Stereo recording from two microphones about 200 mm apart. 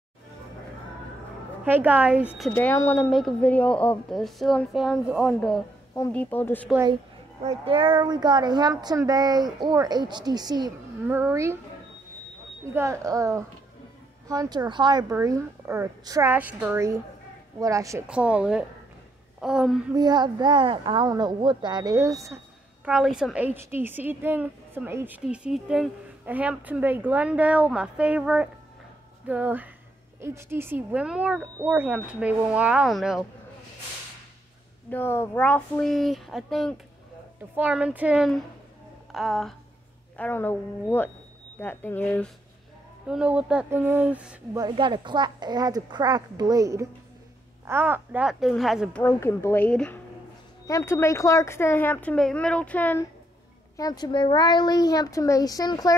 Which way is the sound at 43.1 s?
5° right (ahead or behind).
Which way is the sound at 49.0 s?
15° left (ahead or behind).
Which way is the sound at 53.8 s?
20° left (ahead or behind).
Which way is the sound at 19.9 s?
20° right (ahead or behind).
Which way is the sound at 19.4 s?
Centre (ahead or behind).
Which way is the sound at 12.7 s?
15° right (ahead or behind).